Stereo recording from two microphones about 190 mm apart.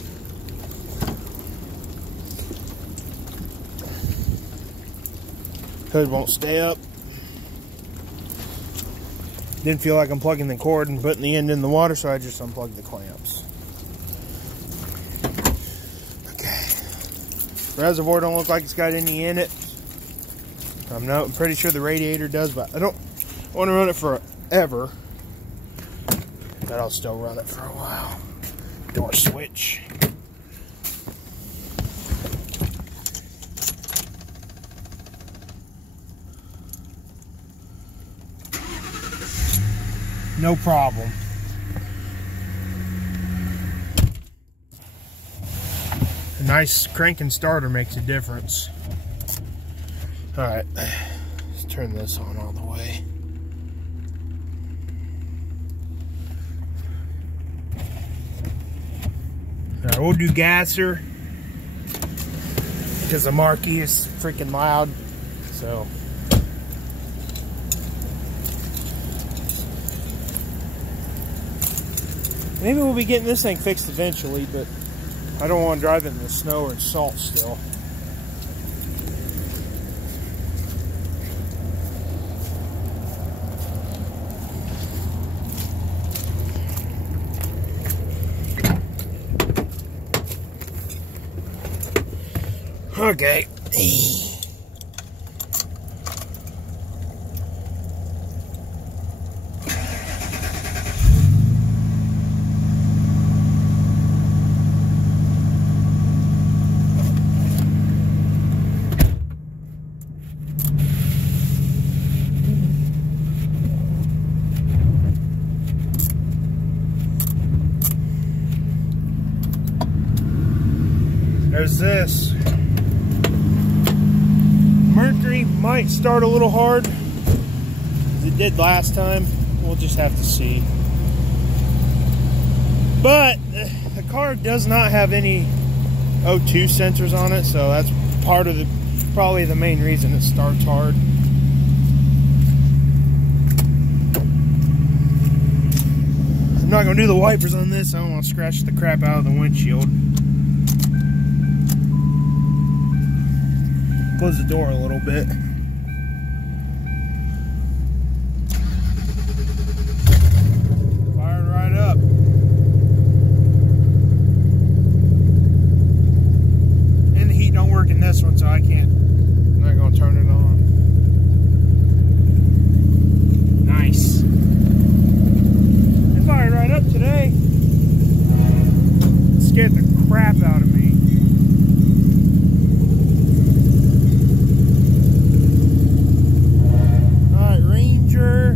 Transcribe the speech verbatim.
Hood won't stay up. Didn't feel like unplugging the cord and putting the end in the water, so I just unplugged the clamps. Okay. The reservoir don't look like it's got any in it. I'm not I'm pretty sure the radiator does, but I don't want to run it forever. But I'll still run it for a while. Door switch. No problem. A nice crank and starter makes a difference. Alright, let's turn this on all the way. Alright, we'll do gasser because the marquee is freaking loud. So maybe we'll be getting this thing fixed eventually, but I don't want to drive it in the snow or salt still. Okay. There's this. Mercury might start a little hard as it did last time. We'll just have to see. But the car does not have any O two sensors on it, so that's part of the probably the main reason it starts hard. I'm not gonna do the wipers on this. I don't want to scratch the crap out of the windshield. Close the door a little bit. Fired right up. And the heat don't work in this one, so I can't. I'm not gonna turn it on. Nice. It fired right up today. It scared the crap out of me.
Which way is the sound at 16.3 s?
20° right (ahead or behind).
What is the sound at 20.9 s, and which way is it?
Speech, 15° right (ahead or behind).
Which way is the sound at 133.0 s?
30° right (ahead or behind).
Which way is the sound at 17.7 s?
25° right (ahead or behind).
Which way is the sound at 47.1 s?
25° left (ahead or behind).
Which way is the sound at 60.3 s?
5° left (ahead or behind).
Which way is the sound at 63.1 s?
30° right (ahead or behind).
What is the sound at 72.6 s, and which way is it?
Speech, 15° right (ahead or behind).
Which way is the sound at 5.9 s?
25° right (ahead or behind).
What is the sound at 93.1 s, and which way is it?
Speech, 20° right (ahead or behind).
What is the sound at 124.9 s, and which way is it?
Speech, centre (ahead or behind).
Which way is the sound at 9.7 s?
20° right (ahead or behind).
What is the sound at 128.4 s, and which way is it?
Speech, 30° right (ahead or behind).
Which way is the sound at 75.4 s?
15° right (ahead or behind).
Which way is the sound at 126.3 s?
30° right (ahead or behind).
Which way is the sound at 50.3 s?
10° right (ahead or behind).